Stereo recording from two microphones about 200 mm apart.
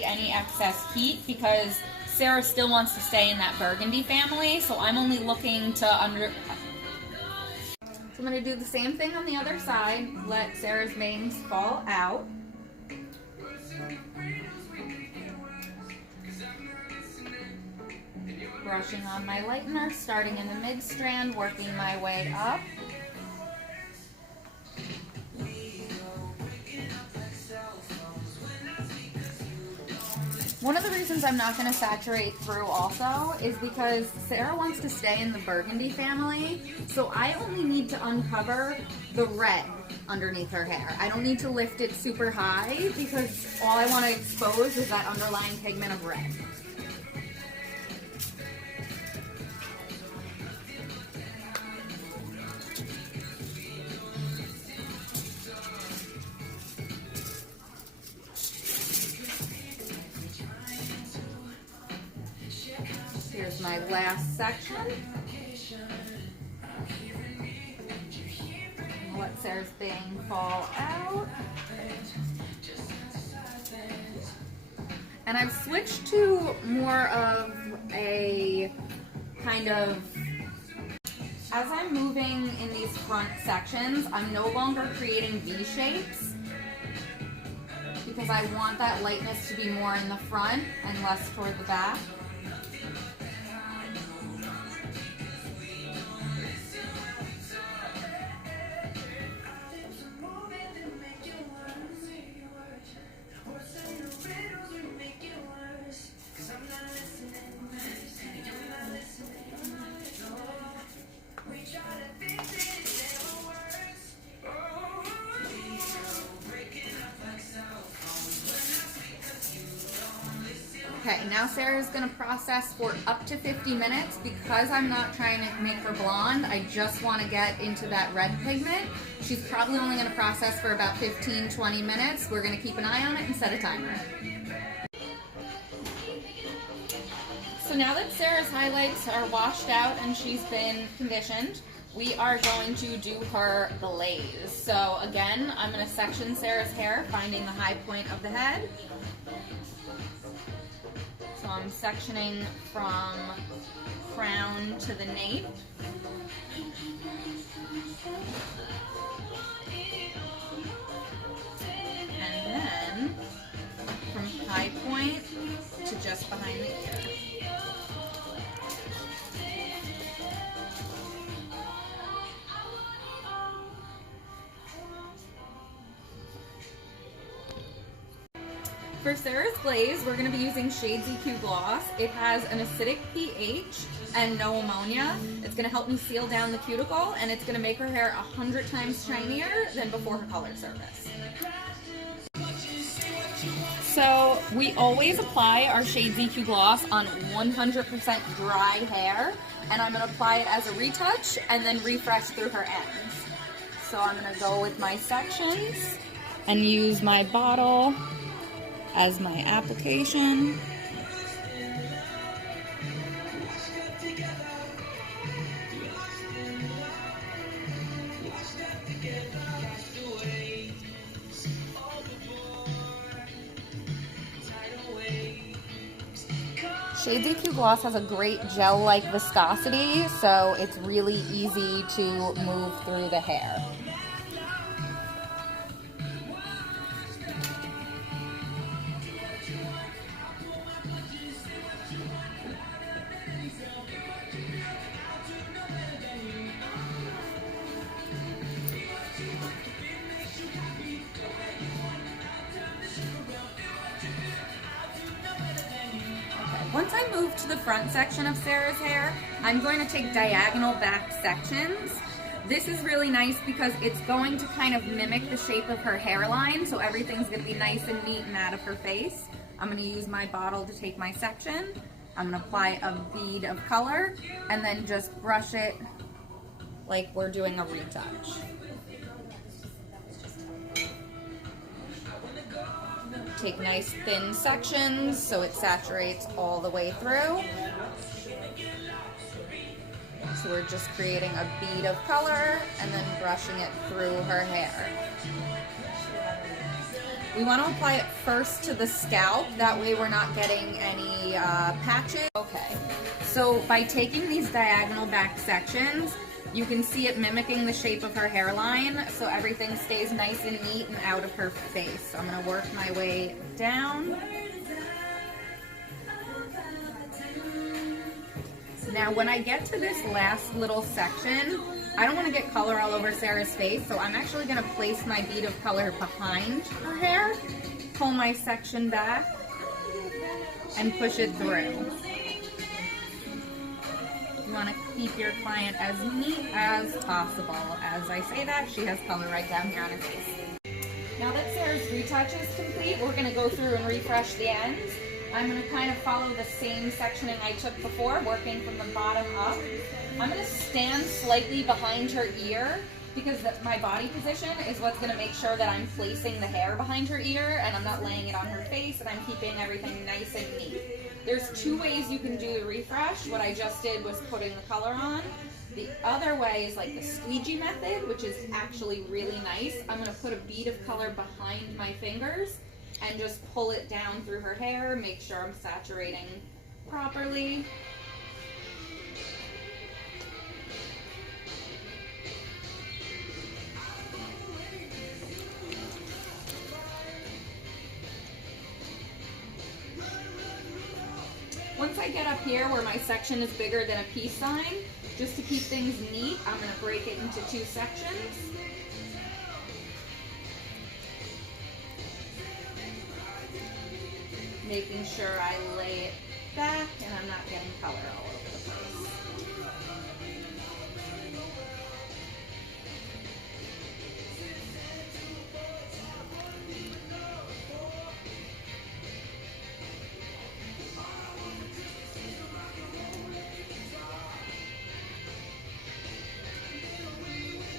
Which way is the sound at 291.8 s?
15° right (ahead or behind).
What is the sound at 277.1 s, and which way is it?
A woman's voice, 25° right (ahead or behind).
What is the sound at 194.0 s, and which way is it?
A woman's voice, 40° right (ahead or behind).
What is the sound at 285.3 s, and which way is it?
A woman's voice, 15° right (ahead or behind).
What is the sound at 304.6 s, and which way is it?
A woman's voice, 10° right (ahead or behind).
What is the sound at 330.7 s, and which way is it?
A woman's voice, 10° right (ahead or behind).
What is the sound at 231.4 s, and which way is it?
Music, 15° right (ahead or behind).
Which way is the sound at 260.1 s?
10° right (ahead or behind).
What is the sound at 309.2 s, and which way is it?
A woman's voice, 15° right (ahead or behind).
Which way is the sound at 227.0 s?
15° right (ahead or behind).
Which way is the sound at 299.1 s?
15° right (ahead or behind).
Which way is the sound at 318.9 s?
10° right (ahead or behind).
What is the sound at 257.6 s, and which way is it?
A woman's voice, 10° right (ahead or behind).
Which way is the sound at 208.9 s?
35° right (ahead or behind).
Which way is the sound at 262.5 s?
10° right (ahead or behind).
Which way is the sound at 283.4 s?
30° right (ahead or behind).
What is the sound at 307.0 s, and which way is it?
A woman's voice, 10° right (ahead or behind).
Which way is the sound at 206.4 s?
35° right (ahead or behind).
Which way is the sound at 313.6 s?
10° right (ahead or behind).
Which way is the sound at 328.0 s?
10° right (ahead or behind).